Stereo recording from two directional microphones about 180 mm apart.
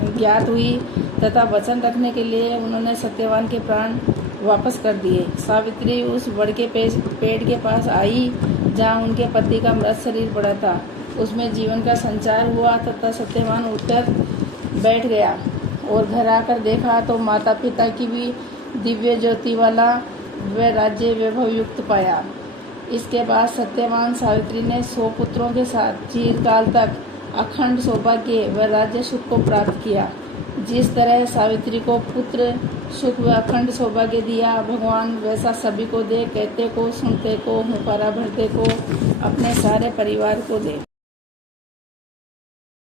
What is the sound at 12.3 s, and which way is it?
A woman's voice, 35° right (ahead or behind).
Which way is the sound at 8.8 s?
35° right (ahead or behind).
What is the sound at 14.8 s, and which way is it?
A woman's voice, 30° right (ahead or behind).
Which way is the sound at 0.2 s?
35° right (ahead or behind).